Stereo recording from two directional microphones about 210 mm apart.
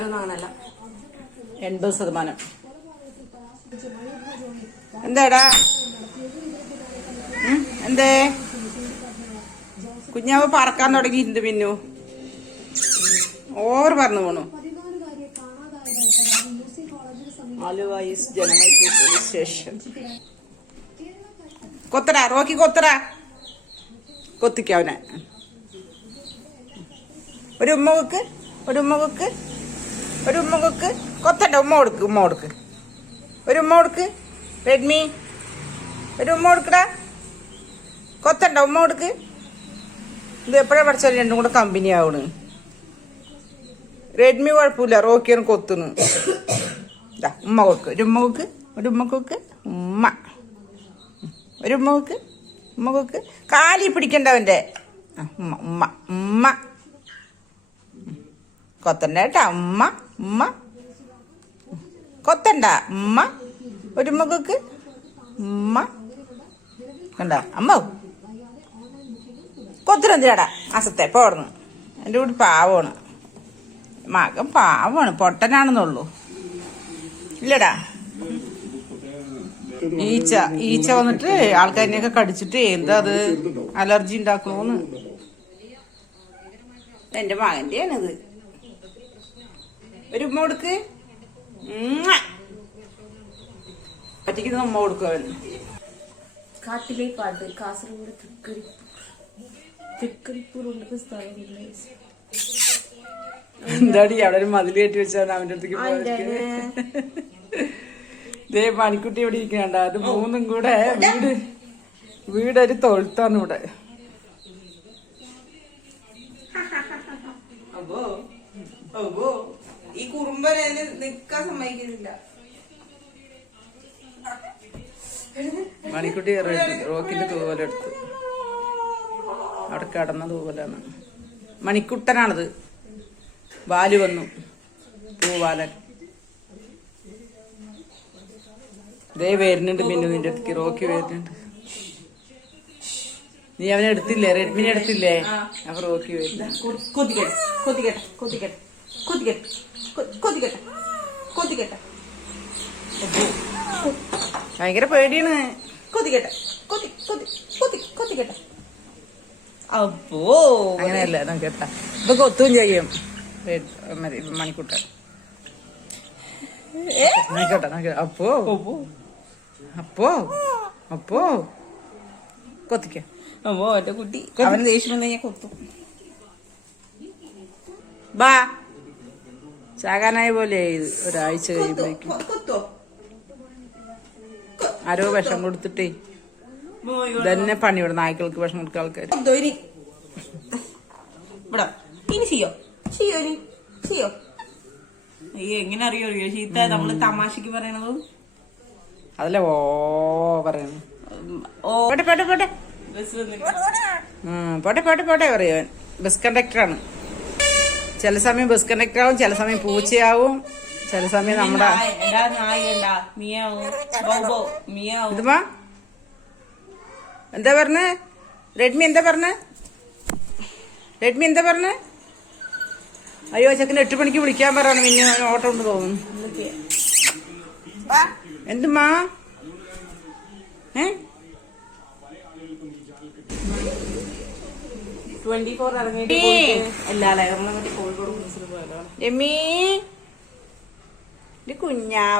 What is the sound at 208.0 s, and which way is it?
Speech, centre (ahead or behind).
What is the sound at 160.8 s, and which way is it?
Speech, 5° right (ahead or behind).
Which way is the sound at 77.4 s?
Centre (ahead or behind).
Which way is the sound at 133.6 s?
Centre (ahead or behind).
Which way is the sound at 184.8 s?
5° right (ahead or behind).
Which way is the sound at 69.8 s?
10° right (ahead or behind).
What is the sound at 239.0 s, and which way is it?
A man's voice, 5° left (ahead or behind).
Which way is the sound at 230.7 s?
5° left (ahead or behind).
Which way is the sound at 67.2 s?
Centre (ahead or behind).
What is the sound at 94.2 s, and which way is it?
A man's voice, 5° left (ahead or behind).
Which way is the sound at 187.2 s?
5° right (ahead or behind).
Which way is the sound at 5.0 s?
Centre (ahead or behind).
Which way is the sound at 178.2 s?
Centre (ahead or behind).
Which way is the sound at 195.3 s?
30° left (ahead or behind).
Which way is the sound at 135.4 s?
Centre (ahead or behind).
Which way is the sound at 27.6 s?
15° right (ahead or behind).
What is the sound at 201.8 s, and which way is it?
Speech, centre (ahead or behind).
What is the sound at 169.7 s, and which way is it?
Speech, 5° left (ahead or behind).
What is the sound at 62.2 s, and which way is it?
Speech, centre (ahead or behind).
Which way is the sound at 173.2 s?
25° left (ahead or behind).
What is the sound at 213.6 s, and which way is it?
Speech, 15° right (ahead or behind).